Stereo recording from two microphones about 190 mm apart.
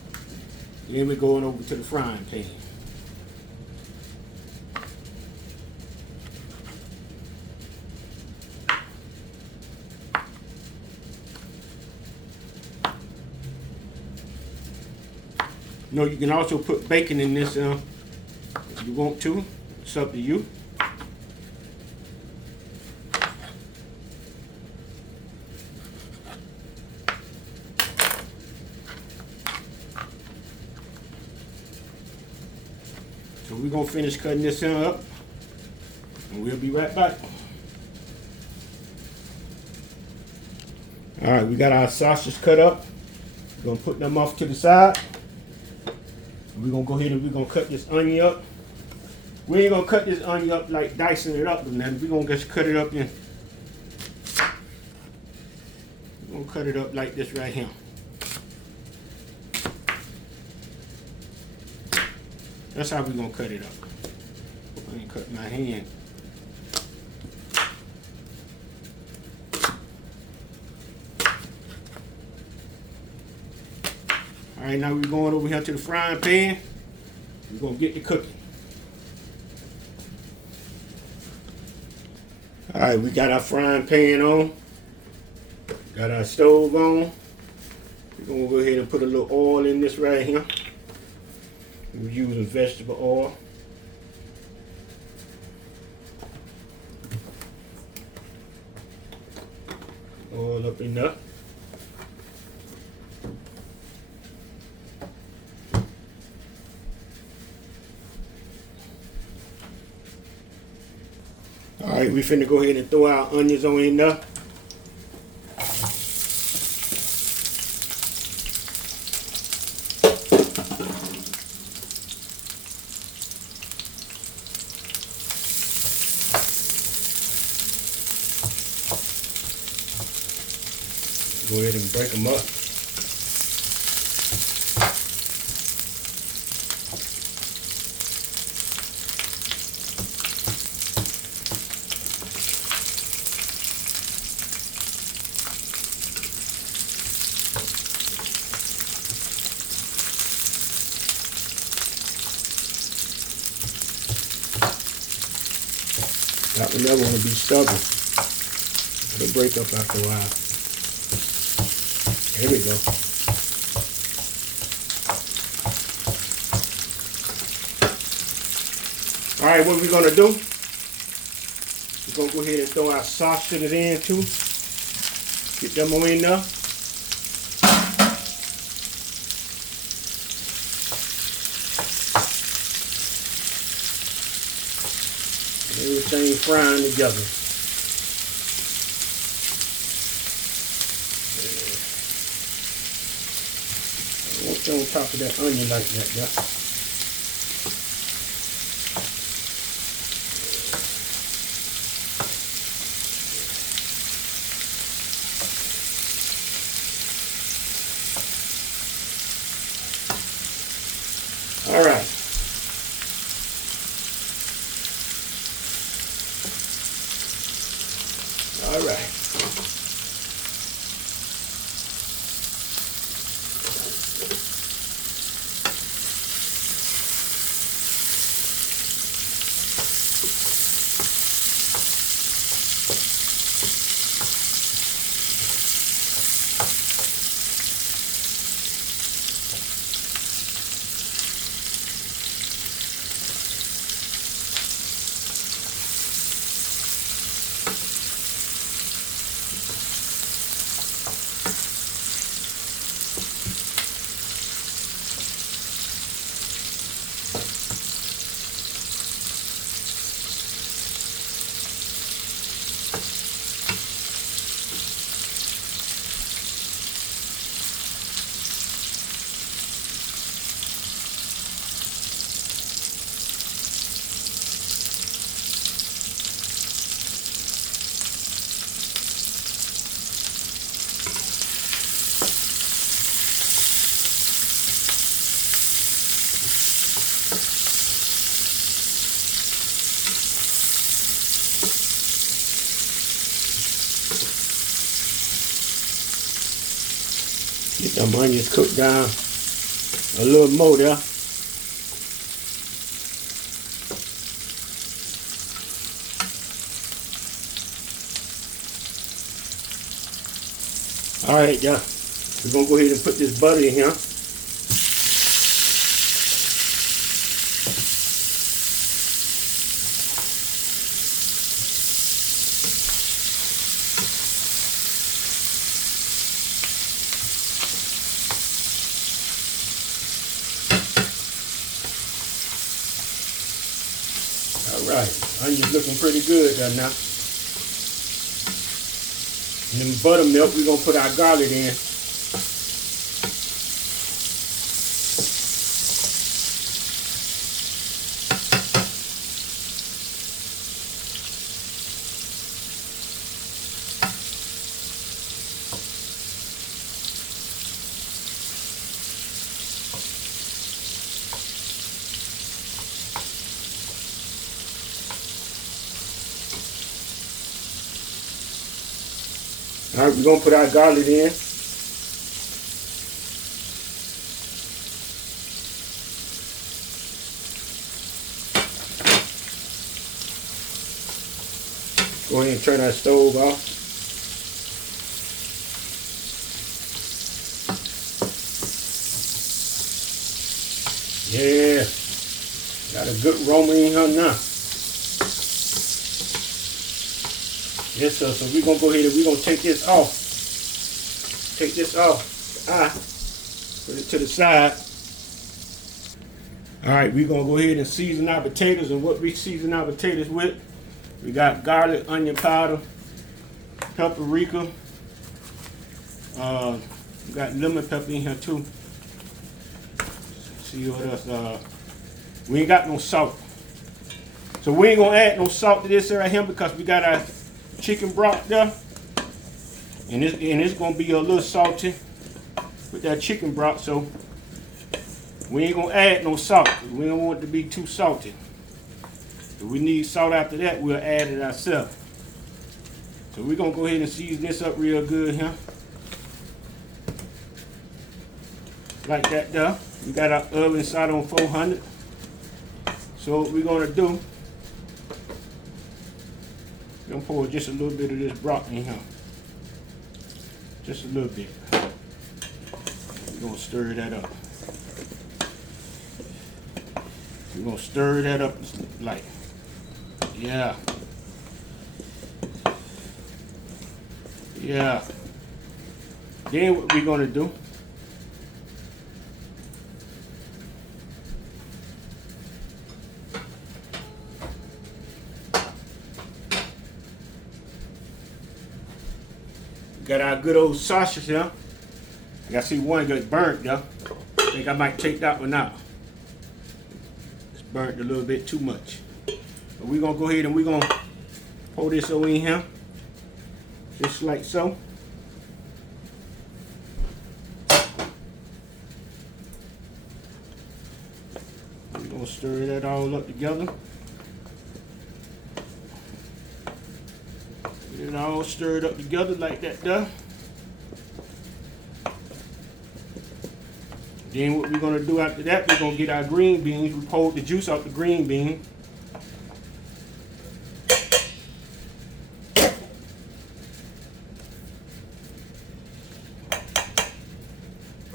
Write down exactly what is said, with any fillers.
Then we're going over to the frying pan. You know, you can also put bacon in this uh, if you want to. It's up to you. So we're going to finish cutting this up, and we'll be right back. All right, we got our sausages cut up. We're going to put them off to the side. We're going to go ahead and we're going to cut this onion up. We ain't going to cut this onion up like dicing it up or nothing. We're going to just cut it up in. We're going to cut it up like this right here. That's how we're going to cut it up. I'm going to cut my hand. All right, now we're going over here to the frying pan. We're going to get the cooking. All right, we got our frying pan on. Got our stove on. We're going to go ahead and put a little oil in this right here. We're using vegetable oil. Oil up enough. Alright, we finna go ahead and throw our onions on in there. Go ahead and break them up. That one never want to be stubborn. It'll break up after a while. Here we go. All right, what we're gonna do? We're gonna go ahead and throw our sausages in too. Get them on in there. Everything frying together. I want you on top of that onion like that, yeah. All right. All right. Get them onions cooked down a little more there. Alright, yeah. We're gonna go ahead and put this butter in here. Alright, onions looking pretty good there now. And then buttermilk, we're going to put our garlic in. All right, we're going to put our garlic in. Go ahead and turn our stove off. Yeah, got a good aroma in here now. Yes, sir. So we're going to go ahead and we're going to take this off. Take this off. Ah, put it to the side. All right, we're going to go ahead and season our potatoes. And what we season our potatoes with, we got garlic, onion powder, paprika. Uh, we got lemon pepper in here too. Let's see what else. Uh, we ain't got no salt. So we ain't going to add no salt to this right here because we got our chicken broth there, and it's, and it's gonna be a little salty with that chicken broth, so we ain't gonna add no salt. We don't want it to be too salty. If we need salt after that, we'll add it ourselves. So we're gonna go ahead and season this up real good here, like that there. We got our oven set on four hundred. So what we're gonna do, I'm gonna pour just a little bit of this broth in here. Just a little bit. We're gonna stir that up. We're gonna stir that up like, yeah. Yeah. Then what we're gonna do, got our good old sausage here. I see one got burnt though. I think I might take that one out. It's burnt a little bit too much. But we're gonna go ahead and we're gonna pour this over in here. Just like so. We're gonna stir that all up together. Get it all stirred up together like that there. Then what we're gonna do after that, we're gonna get our green beans. We pulled the juice out the green bean.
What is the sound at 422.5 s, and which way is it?
Speech, centre (ahead or behind).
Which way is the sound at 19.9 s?
Centre (ahead or behind).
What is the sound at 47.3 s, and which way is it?
Speech, 50° left (ahead or behind).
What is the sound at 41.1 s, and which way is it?
Speech, 55° left (ahead or behind).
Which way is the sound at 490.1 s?
Centre (ahead or behind).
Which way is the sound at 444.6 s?
5° left (ahead or behind).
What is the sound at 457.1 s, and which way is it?
Speech, centre (ahead or behind).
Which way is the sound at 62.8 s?
Centre (ahead or behind).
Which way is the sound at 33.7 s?
Centre (ahead or behind).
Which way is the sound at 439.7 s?
Centre (ahead or behind).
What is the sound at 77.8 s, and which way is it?
Speech, 30° left (ahead or behind).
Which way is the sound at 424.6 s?
10° left (ahead or behind).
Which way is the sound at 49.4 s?
25° left (ahead or behind).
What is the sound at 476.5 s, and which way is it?
Speech, 5° left (ahead or behind).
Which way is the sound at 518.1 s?
5° right (ahead or behind).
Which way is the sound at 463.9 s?
Centre (ahead or behind).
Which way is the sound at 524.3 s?
Centre (ahead or behind).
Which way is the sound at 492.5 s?
5° right (ahead or behind).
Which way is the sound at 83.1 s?
30° right (ahead or behind).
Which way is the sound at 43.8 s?
40° left (ahead or behind).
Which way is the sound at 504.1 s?
10° left (ahead or behind).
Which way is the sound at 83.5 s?
50° right (ahead or behind).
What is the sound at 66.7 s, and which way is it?
Tick-tock, 5° right (ahead or behind).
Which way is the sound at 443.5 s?
5° left (ahead or behind).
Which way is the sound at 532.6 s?
45° left (ahead or behind).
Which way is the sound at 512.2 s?
5° right (ahead or behind).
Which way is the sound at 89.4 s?
55° right (ahead or behind).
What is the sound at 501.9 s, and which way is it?
Speech, 5° left (ahead or behind).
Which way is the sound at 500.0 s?
Centre (ahead or behind).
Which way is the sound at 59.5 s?
10° right (ahead or behind).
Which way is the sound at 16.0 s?
Centre (ahead or behind).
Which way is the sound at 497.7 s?
Centre (ahead or behind).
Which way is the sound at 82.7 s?
15° right (ahead or behind).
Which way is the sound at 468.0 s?
Centre (ahead or behind).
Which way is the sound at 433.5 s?
5° right (ahead or behind).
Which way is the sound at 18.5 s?
Centre (ahead or behind).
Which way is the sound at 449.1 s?
5° left (ahead or behind).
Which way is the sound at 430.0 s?
Centre (ahead or behind).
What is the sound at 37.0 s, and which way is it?
Speech, 35° left (ahead or behind).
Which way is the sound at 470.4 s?
Centre (ahead or behind).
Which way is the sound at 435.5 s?
Centre (ahead or behind).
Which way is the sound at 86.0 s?
60° right (ahead or behind).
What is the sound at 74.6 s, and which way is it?
Speech, centre (ahead or behind).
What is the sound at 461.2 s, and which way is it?
Speech, 5° right (ahead or behind).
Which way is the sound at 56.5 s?
Centre (ahead or behind).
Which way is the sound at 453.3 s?
Centre (ahead or behind).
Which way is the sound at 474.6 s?
Centre (ahead or behind).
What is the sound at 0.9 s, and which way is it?
Speech, 25° left (ahead or behind).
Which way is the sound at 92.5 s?
60° right (ahead or behind).